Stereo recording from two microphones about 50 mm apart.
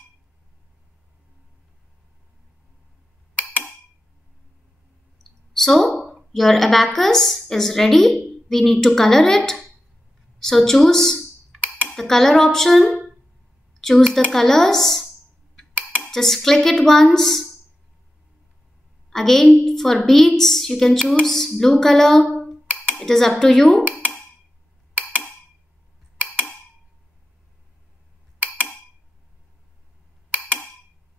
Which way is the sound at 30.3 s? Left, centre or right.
Left.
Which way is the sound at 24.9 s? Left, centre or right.
Left.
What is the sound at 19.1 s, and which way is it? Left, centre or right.
A woman's voice, centre.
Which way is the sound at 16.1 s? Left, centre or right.
Centre.